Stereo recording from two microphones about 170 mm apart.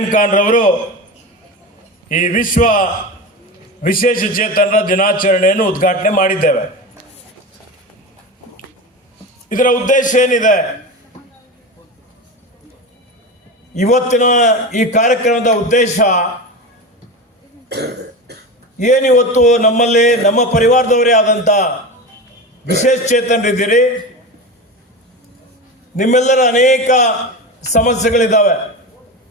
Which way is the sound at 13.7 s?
45° left (ahead or behind).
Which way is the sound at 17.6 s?
75° right (ahead or behind).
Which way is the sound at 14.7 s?
45° left (ahead or behind).